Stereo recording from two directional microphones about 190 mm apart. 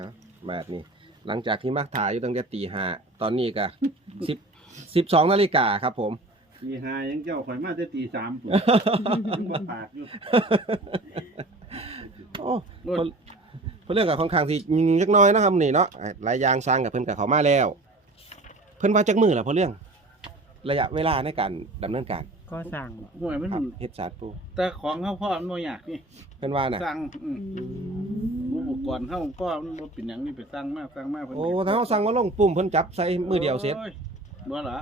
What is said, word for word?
บาทนี้หลังจากที่มาถ่ายอยู่ตั้งแต่ตีห้าตอนนี้ก็สิบสิบสองนาฬิกาครับผมตีห้ายังเจ้าข่อยมาแต่ตีสามปุ๊บยังบ่ปากอยู่โอ้เพิ่นเรื่องกับค่อนข้างที่เล็กน้อยนะครับนี่เนาะหลายอย่างสร้างกับเพิ่นกับเขามาแล้วเพิ่นว่าจักมือล่ะเพราะเรื่องระยะเวลาในการดำเนินการก็สั่งหน่วยมันเฮ็ดสาดปูแต่ของเฮาพ่อมันบ่ยากนี่เพิ่นว่าน่ะสั่งอุปกรณ์เฮาพ่อมันบ่เป็นหยังนี่ไปสั่งมาสั่งมาเพิ่นโอ้ถ้าเฮาสั่งมาลงปุ่มเพิ่นจับใส่มือเดียวเสร็จบ่ล่ะ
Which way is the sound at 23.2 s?
5° right (ahead or behind).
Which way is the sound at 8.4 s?
30° right (ahead or behind).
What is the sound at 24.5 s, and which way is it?
Speech, 5° right (ahead or behind).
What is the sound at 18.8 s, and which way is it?
Speech, 40° right (ahead or behind).